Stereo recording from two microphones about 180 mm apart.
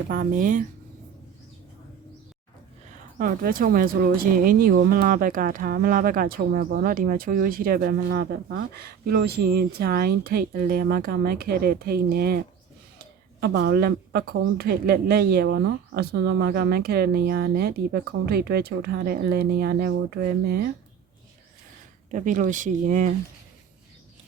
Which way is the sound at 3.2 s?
50° right (ahead or behind).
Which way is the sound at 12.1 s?
60° right (ahead or behind).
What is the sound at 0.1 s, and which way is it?
Speech, 50° right (ahead or behind).